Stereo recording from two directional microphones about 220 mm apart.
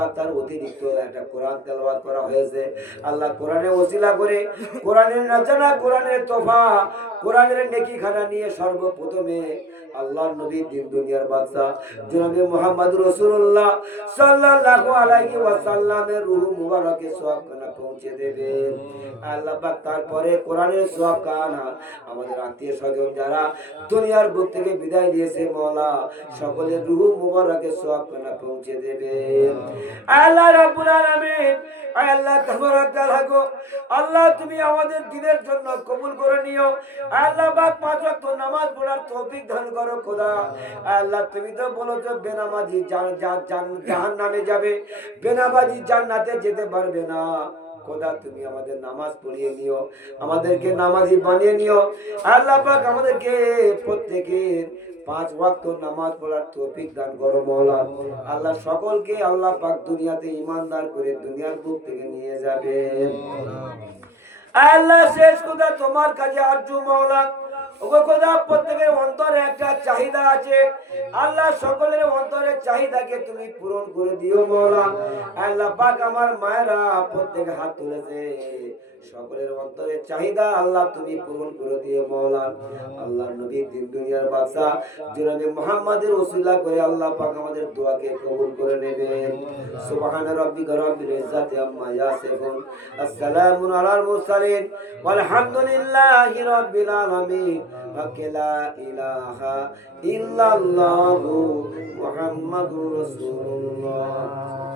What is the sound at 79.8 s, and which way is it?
Mantra, 10° right (ahead or behind).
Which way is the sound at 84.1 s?
15° right (ahead or behind).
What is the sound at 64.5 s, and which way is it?
Mantra, 10° right (ahead or behind).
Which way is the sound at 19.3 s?
10° right (ahead or behind).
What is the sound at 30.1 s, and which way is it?
A man's voice, 10° right (ahead or behind).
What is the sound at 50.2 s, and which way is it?
A man's voice, 10° right (ahead or behind).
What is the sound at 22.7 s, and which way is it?
A man's voice, 10° right (ahead or behind).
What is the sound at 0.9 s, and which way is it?
A man's voice, 10° right (ahead or behind).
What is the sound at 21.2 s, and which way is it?
A man's voice, 10° right (ahead or behind).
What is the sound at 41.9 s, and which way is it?
A man's voice, 10° right (ahead or behind).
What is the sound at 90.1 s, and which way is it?
A man's voice, 10° right (ahead or behind).